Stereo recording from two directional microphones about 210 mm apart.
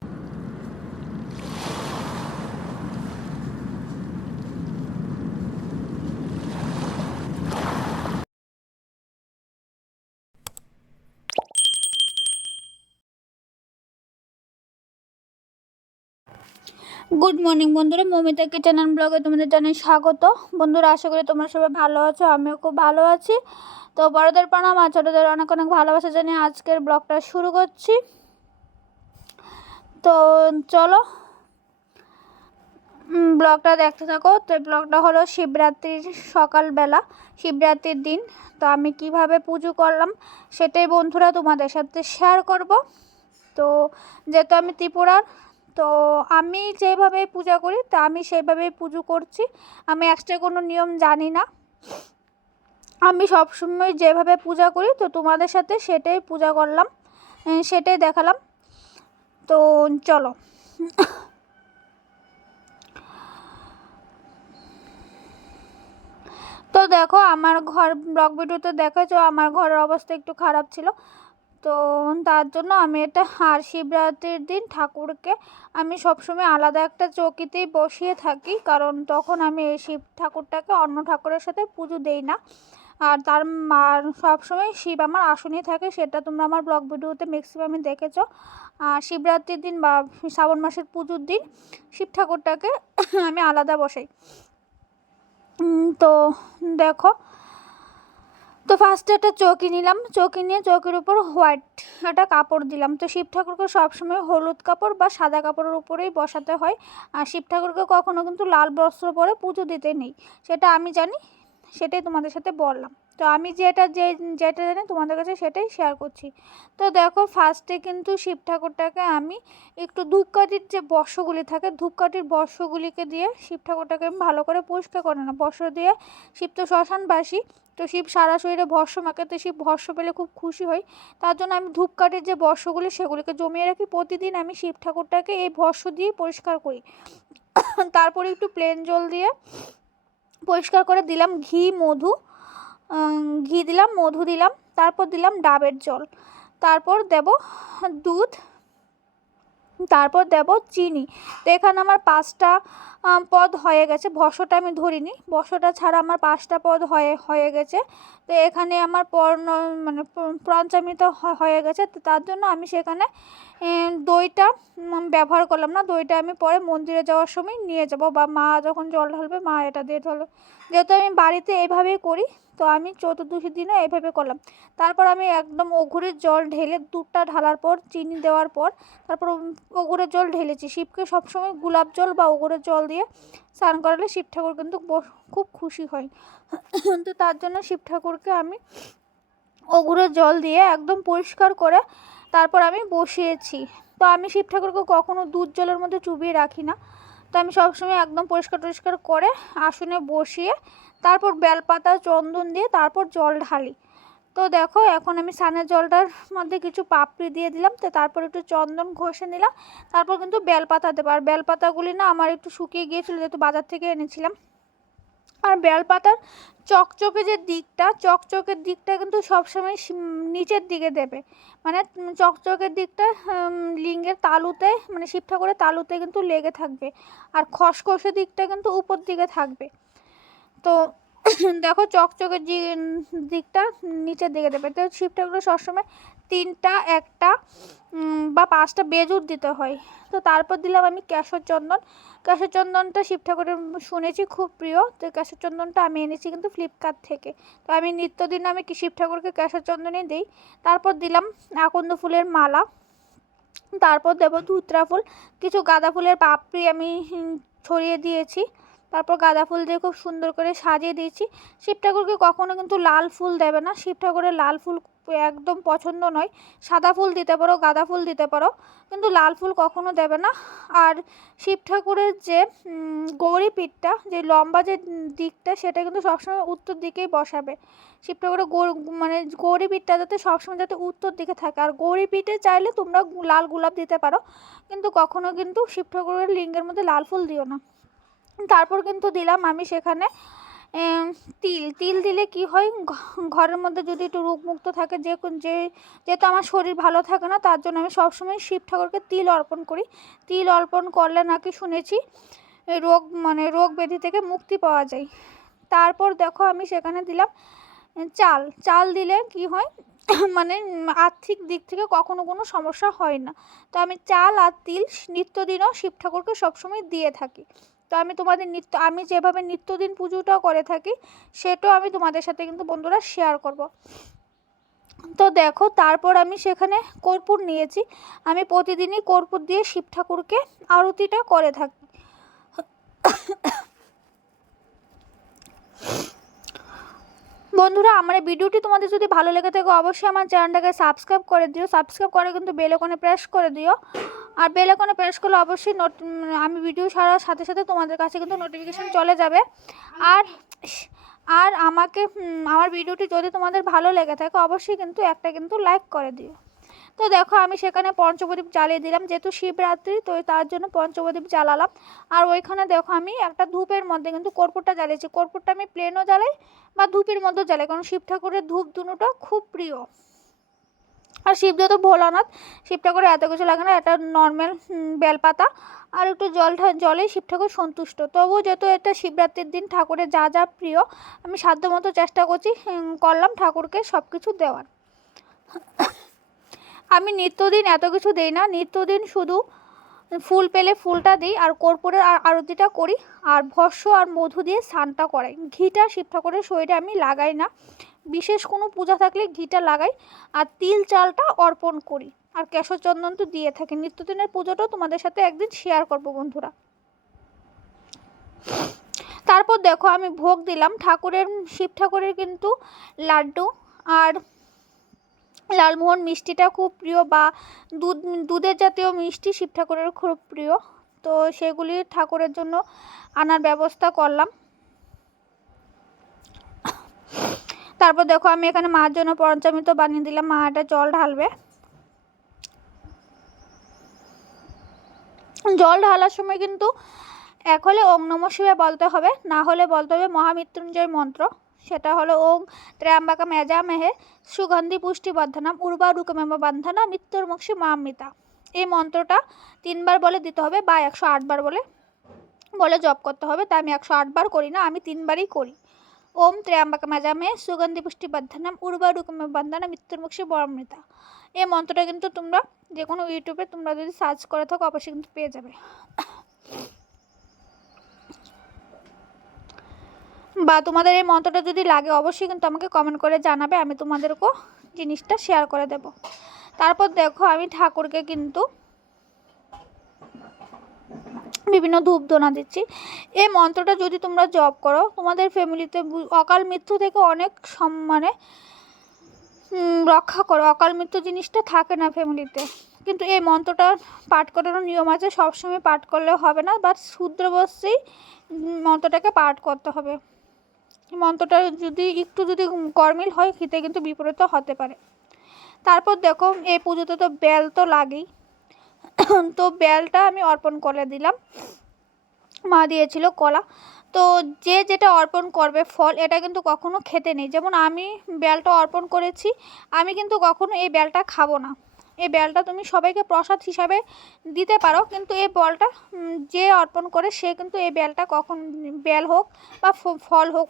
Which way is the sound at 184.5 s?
10° right (ahead or behind).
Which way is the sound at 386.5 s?
10° right (ahead or behind).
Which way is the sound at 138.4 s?
10° right (ahead or behind).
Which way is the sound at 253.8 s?
10° right (ahead or behind).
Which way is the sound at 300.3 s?
5° right (ahead or behind).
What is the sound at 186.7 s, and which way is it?
Speech, 20° right (ahead or behind).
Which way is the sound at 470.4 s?
5° right (ahead or behind).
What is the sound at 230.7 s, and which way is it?
A woman's voice, 10° right (ahead or behind).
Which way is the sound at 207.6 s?
10° right (ahead or behind).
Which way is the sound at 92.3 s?
10° right (ahead or behind).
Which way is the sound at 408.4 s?
5° left (ahead or behind).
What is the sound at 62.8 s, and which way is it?
Gasp, 5° right (ahead or behind).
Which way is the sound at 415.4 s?
5° right (ahead or behind).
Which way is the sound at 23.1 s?
15° right (ahead or behind).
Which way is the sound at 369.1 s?
5° right (ahead or behind).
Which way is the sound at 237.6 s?
Centre (ahead or behind).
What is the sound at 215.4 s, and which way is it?
A woman's voice, 5° right (ahead or behind).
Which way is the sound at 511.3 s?
10° left (ahead or behind).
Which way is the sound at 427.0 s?
5° left (ahead or behind).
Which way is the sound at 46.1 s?
10° right (ahead or behind).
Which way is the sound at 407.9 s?
5° right (ahead or behind).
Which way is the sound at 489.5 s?
Centre (ahead or behind).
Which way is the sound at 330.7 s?
10° right (ahead or behind).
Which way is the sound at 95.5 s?
Centre (ahead or behind).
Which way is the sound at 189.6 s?
5° right (ahead or behind).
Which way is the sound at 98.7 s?
10° right (ahead or behind).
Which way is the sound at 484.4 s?
5° right (ahead or behind).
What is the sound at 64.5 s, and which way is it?
Train, 5° right (ahead or behind).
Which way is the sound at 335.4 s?
Centre (ahead or behind).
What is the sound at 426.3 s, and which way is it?
Cough, 5° right (ahead or behind).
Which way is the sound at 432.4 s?
5° right (ahead or behind).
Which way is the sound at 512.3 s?
Centre (ahead or behind).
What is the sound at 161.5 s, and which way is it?
A woman's voice, 10° right (ahead or behind).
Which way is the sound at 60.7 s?
10° right (ahead or behind).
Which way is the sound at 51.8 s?
5° left (ahead or behind).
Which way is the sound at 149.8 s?
10° right (ahead or behind).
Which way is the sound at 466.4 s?
10° left (ahead or behind).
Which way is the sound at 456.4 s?
5° right (ahead or behind).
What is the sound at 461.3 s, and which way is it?
A woman's voice, 5° right (ahead or behind).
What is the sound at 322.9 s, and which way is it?
Speech, 10° right (ahead or behind).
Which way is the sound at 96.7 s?
10° right (ahead or behind).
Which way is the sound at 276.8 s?
5° right (ahead or behind).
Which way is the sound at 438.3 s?
5° right (ahead or behind).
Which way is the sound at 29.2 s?
15° right (ahead or behind).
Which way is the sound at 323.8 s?
5° left (ahead or behind).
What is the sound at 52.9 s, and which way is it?
A woman's voice, 10° right (ahead or behind).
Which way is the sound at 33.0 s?
5° right (ahead or behind).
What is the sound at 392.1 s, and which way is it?
Speech, 10° right (ahead or behind).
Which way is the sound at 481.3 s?
Centre (ahead or behind).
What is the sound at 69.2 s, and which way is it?
A woman's voice, 10° right (ahead or behind).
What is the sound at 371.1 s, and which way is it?
Speech, 5° right (ahead or behind).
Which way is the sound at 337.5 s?
10° right (ahead or behind).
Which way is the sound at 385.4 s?
10° right (ahead or behind).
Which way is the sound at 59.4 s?
10° right (ahead or behind).